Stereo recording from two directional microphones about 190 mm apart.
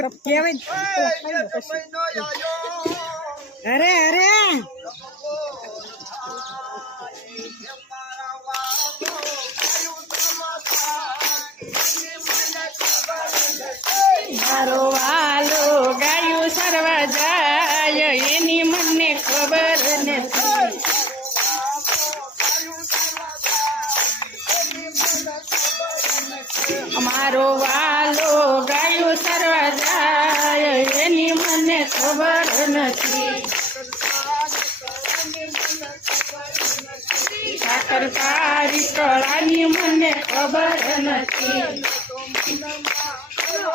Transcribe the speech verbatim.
અરે અરે મારો વાલો ગાયું સરવા જાય એની મને ખબર નથી. મારો વાલો ગાયું સરવા જાય એની મને ખબર નથી. સાકર તારી કળાની મને ખબર નથી.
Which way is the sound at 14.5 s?
15° right (ahead or behind).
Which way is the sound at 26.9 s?
10° right (ahead or behind).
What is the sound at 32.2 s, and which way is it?
Music, centre (ahead or behind).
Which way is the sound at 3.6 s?
60° left (ahead or behind).